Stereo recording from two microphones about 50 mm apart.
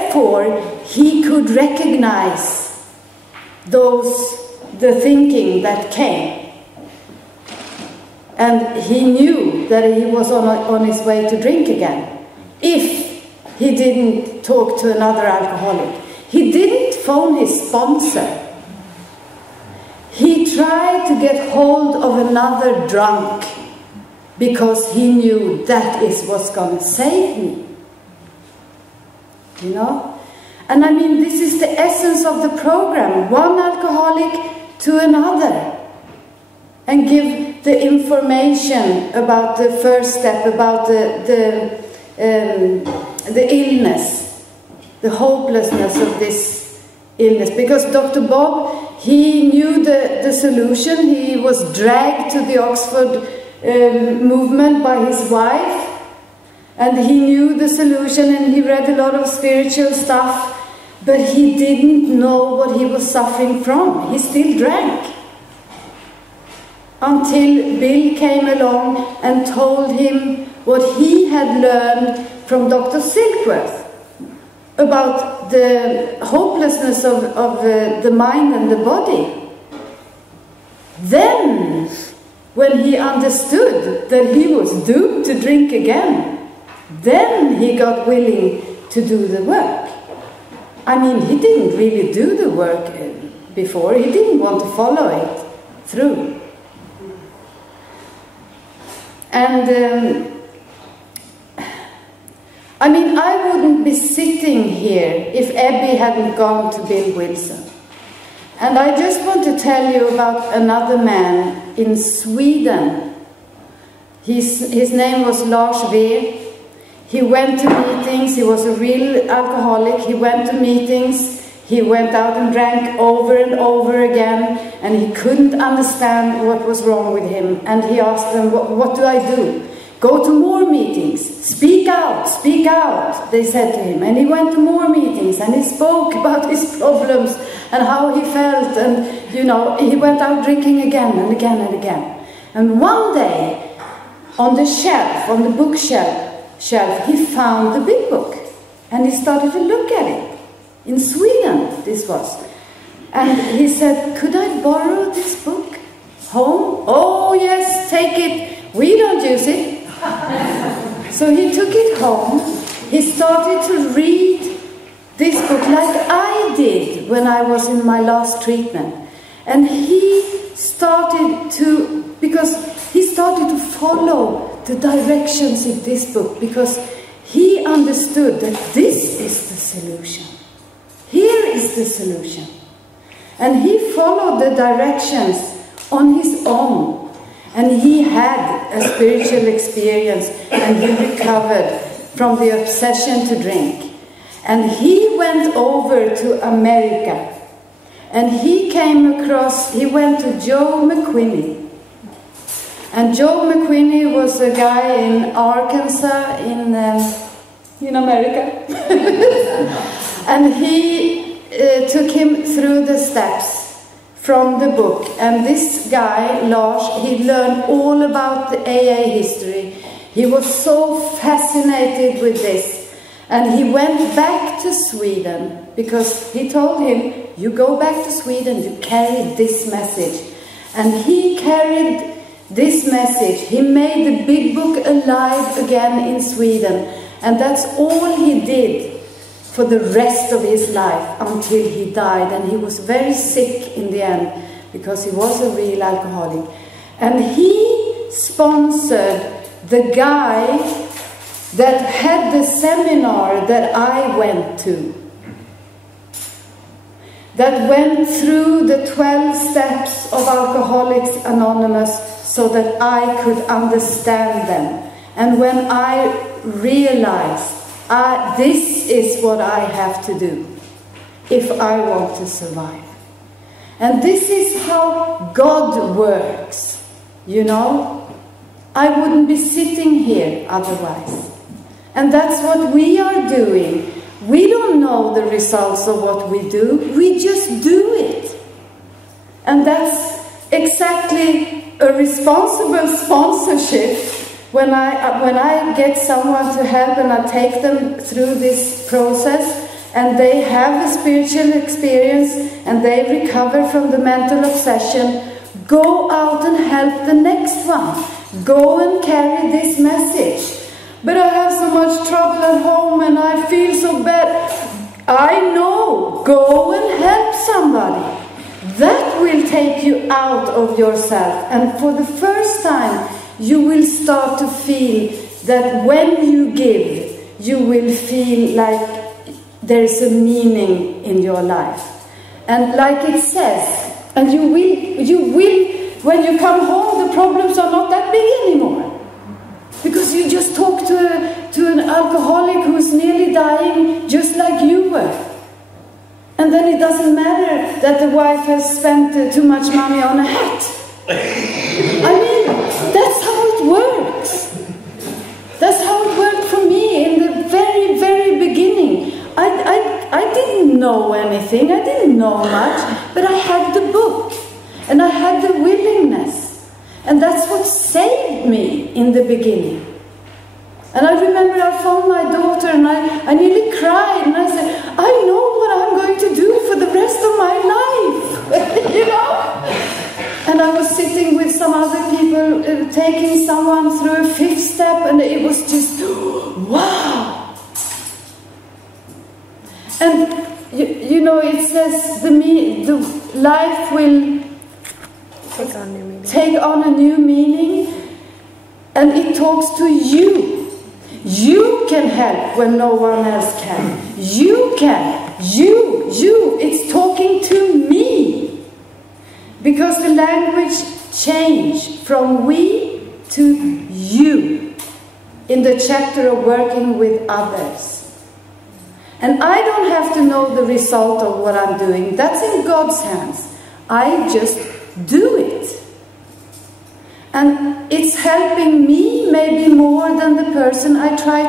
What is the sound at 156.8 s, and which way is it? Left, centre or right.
A woman's voice, right.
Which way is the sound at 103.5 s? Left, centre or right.
Right.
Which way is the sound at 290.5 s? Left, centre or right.
Right.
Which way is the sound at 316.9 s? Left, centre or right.
Right.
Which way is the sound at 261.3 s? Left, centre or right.
Centre.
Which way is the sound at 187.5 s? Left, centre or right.
Right.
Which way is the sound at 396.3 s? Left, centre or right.
Right.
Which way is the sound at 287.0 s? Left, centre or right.
Right.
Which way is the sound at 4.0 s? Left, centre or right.
Right.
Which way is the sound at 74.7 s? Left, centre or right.
Right.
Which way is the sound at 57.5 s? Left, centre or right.
Right.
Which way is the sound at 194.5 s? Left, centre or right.
Right.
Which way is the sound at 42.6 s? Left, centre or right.
Centre.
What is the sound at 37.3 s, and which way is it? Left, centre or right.
Music, right.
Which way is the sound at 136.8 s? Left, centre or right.
Centre.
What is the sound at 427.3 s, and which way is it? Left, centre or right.
A woman's voice, right.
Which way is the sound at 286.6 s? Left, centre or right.
Centre.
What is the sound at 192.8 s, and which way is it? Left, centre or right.
A woman's voice, centre.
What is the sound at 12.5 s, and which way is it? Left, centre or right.
Speech, right.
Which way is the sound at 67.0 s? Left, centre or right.
Right.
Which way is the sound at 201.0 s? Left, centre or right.
Centre.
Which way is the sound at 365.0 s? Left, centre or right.
Right.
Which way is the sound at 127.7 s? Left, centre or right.
Right.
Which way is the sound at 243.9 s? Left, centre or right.
Right.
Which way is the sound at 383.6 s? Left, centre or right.
Right.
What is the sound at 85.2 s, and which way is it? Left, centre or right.
Speech, right.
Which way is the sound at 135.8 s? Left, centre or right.
Centre.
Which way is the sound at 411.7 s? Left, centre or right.
Right.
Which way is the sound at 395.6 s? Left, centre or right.
Left.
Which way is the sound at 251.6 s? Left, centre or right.
Centre.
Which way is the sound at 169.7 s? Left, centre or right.
Right.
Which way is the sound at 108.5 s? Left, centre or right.
Right.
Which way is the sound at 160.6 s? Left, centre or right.
Centre.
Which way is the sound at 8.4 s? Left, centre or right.
Right.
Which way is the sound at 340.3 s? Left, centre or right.
Right.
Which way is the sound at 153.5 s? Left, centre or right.
Right.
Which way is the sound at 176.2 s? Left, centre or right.
Right.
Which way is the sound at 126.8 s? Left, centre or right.
Centre.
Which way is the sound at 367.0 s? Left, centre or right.
Right.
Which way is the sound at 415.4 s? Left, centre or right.
Right.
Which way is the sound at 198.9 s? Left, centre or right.
Centre.